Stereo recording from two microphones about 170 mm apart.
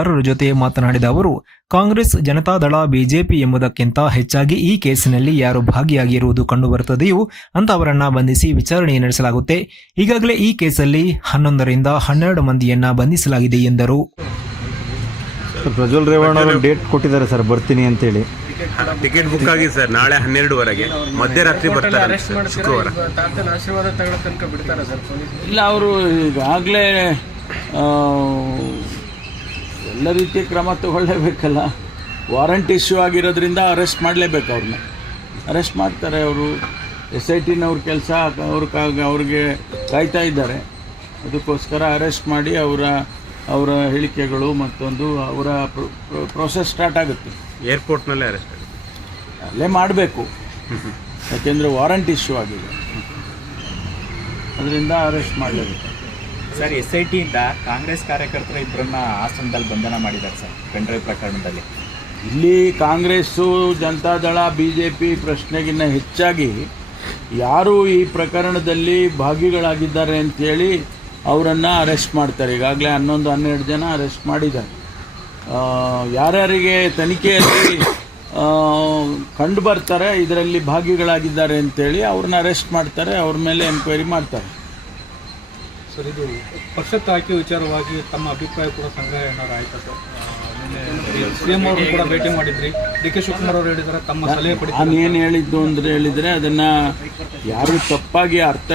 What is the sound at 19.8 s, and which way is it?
Speech, 20° left (ahead or behind).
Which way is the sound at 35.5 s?
5° left (ahead or behind).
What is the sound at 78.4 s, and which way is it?
Speech, centre (ahead or behind).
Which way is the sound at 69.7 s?
Centre (ahead or behind).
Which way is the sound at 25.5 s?
5° left (ahead or behind).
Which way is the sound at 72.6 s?
5° right (ahead or behind).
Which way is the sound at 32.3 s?
Centre (ahead or behind).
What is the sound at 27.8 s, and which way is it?
Speech, centre (ahead or behind).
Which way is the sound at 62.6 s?
Centre (ahead or behind).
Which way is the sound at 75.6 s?
Centre (ahead or behind).